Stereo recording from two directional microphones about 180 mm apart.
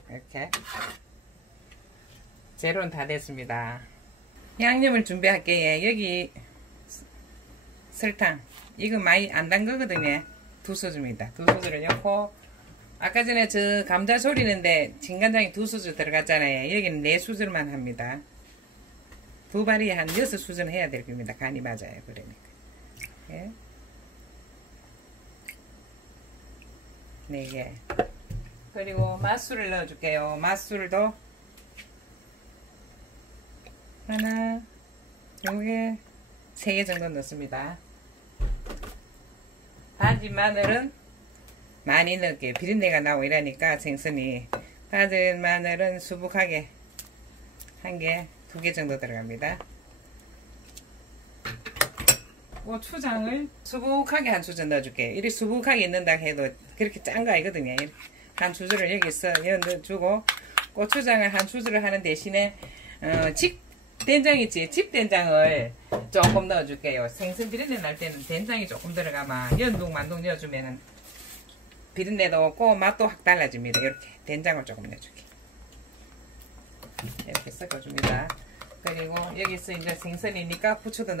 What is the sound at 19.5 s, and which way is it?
Speech, 50° right (ahead or behind).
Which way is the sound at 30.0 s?
55° right (ahead or behind).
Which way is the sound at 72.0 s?
55° right (ahead or behind).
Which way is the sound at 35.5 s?
50° right (ahead or behind).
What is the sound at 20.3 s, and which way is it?
Speech, 45° right (ahead or behind).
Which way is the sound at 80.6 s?
55° right (ahead or behind).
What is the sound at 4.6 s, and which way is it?
Speech, 55° right (ahead or behind).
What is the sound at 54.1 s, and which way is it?
Speech, 55° right (ahead or behind).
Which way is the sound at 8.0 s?
55° right (ahead or behind).